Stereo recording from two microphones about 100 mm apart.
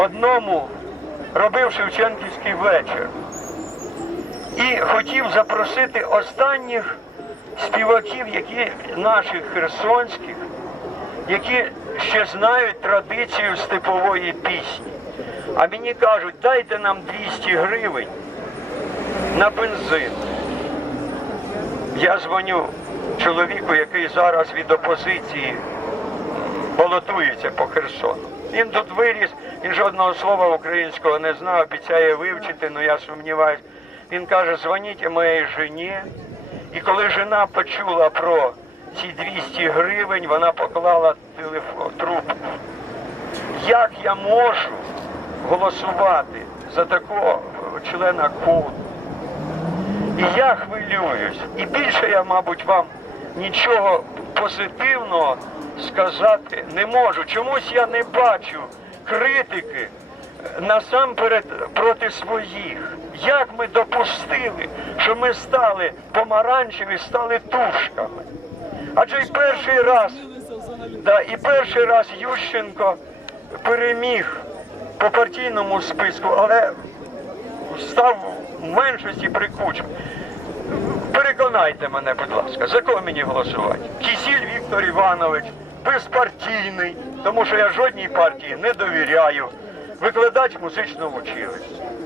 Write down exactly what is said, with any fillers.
одному робив Шевченківський вечір і хотів запросити останніх співаків, які наших херсонських, які ще знають традицію степової пісні. А мені кажуть, дайте нам двісті гривень на бензин. Я дзвоню чоловіку, який зараз від опозиції балотується по Херсону. Він тут виріс, він жодного слова українського не знав, обіцяє вивчити, але я сумніваюся. Він каже, дзвоніть моїй жені. І коли жена почула про ці двісті гривень, вона поклала телефон, трубку. Як я можу голосувати за такого члена КУН? І я хвилююсь. І більше я, мабуть, вам нічого позитивного сказати не можу. Чомусь я не бачу критики насамперед проти своїх. Як ми допустили, що ми стали помаранчеві, стали тушками? Адже і перший раз, да, і перший раз Ющенко переміг по партійному списку, але став в меншості при Кучмі. Переконайте мене, будь ласка, за кого мені голосувати? Кісіль Віктор Іванович, безпартійний, тому що я жодній партії не довіряю, викладач музичного училища.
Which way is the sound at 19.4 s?
20° right (ahead or behind).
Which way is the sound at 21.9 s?
10° right (ahead or behind).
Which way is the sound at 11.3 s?
15° right (ahead or behind).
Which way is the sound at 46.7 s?
15° right (ahead or behind).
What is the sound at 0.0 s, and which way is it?
Speech, 10° right (ahead or behind).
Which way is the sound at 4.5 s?
10° right (ahead or behind).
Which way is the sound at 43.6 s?
15° right (ahead or behind).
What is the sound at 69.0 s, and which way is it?
A man's voice, 10° right (ahead or behind).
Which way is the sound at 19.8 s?
5° right (ahead or behind).